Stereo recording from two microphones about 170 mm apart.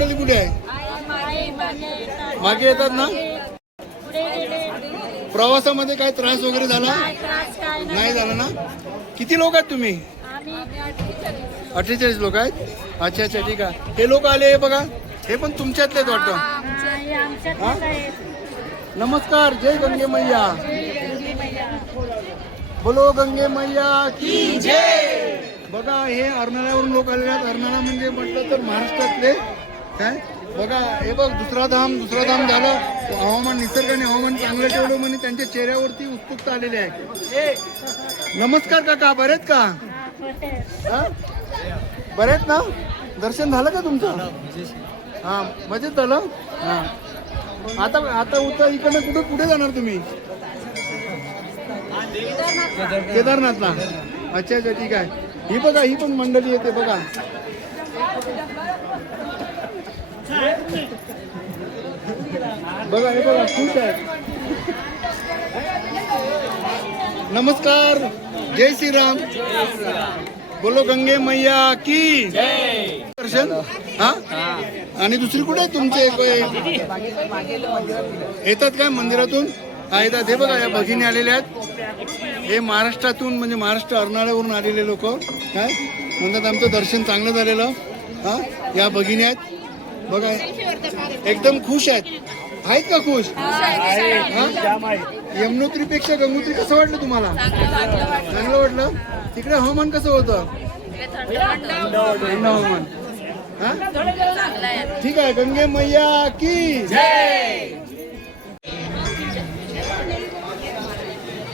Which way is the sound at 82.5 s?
30° right (ahead or behind).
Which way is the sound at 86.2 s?
50° right (ahead or behind).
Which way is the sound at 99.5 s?
65° right (ahead or behind).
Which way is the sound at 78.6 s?
45° right (ahead or behind).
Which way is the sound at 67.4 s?
55° right (ahead or behind).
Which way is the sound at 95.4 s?
70° right (ahead or behind).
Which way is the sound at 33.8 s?
85° right.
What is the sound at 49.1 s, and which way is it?
Speech, 55° right (ahead or behind).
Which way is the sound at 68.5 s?
80° right.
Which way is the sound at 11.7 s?
25° right (ahead or behind).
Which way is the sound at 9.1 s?
40° right (ahead or behind).